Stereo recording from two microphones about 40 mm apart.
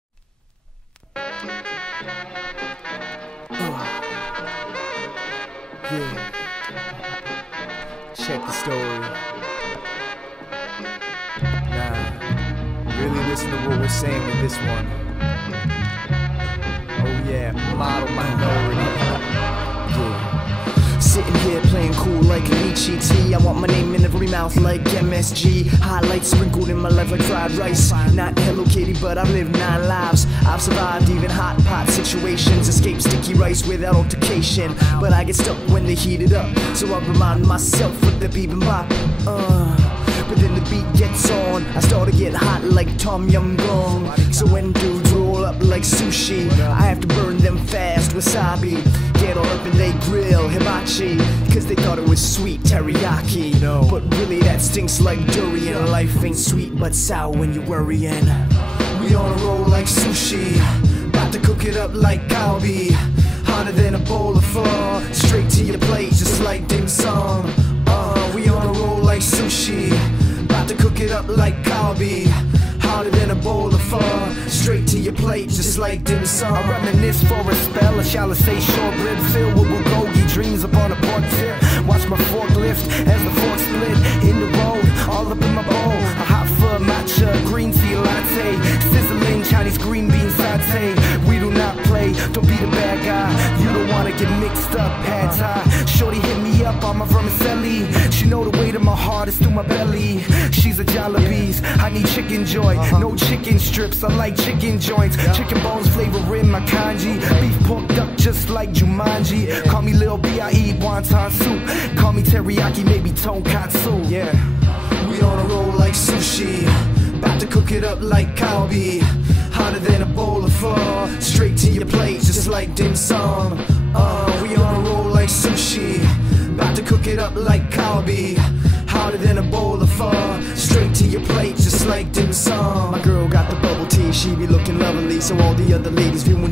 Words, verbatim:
Yeah. Check the story. Nah, really listen to what we're saying with this one. Oh yeah, model minority. Yeah. Sitting here playing cool like Nietzsche T. I want my name in every mouth like M S G. Highlights sprinkled in my life like fried rice. Not Hello Kitty, but I've lived nine lives. I've survived even hot pot situations. Escaped sticky rice without altercation. But I get stuck when they heat it up. So I remind myself of the bibimbap. Uh But then the beat gets on, I start to get hot like Tom Yum Goong. So when dudes roll up like sushi, I have to burn them fast, wasabi. Get all up and they grill hibachi, cause they thought it was sweet teriyaki. No. But really that stinks like durian. Life ain't sweet but sour when you're worrying. We on a roll like sushi, about to cook it up like galbi. Hotter than a bowl of pho, straight to your plate just like dim sum. Uh, we on a roll like sushi, about to cook it up like galbi. Hotter than a bowl of pho, straight to your plate just like dim sum. I reminisce for a spell, or shall I say short rib filled with bulgogi. Dreams upon a pork tip, watch my forklift as the fork split in the road, all up in my bowl. A hot fur matcha, green tea latte, sizzling Chinese green bean saute. We do not play, don't be the bad guy. You don't wanna get mixed up, pad thai. Shorty hit me up on my vermicelli. She know the weight of my heart is through my belly. She's a Jalapees, I need chicken joy. No chicken strips, I like chicken joints. Chicken bones flavor in my kanji. Beef pork duck just like Jumanji. Call me Lil B, I eat wonton soup. Call me teriyaki, maybe tonkatsu. Yeah, we on a roll like sushi, about to cook it up like galbi. Hotter than a bowl of pho, straight to your plate just like dim sum. Uh, we on a roll like sushi, about to cook it up like galbi. Hotter than a bowl of pho, straight to your plate just like dim sum. My girl got the bubble tea, she be looking lovely, so all the other ladies viewing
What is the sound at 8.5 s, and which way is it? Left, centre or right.
Music, centre.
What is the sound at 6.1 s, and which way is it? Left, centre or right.
Music, left.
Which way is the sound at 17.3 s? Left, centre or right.
Centre.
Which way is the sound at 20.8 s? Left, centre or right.
Centre.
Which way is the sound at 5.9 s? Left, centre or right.
Centre.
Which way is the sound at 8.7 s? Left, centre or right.
Left.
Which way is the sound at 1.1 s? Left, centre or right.
Left.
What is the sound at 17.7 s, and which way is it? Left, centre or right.
Music, centre.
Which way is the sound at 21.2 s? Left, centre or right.
Centre.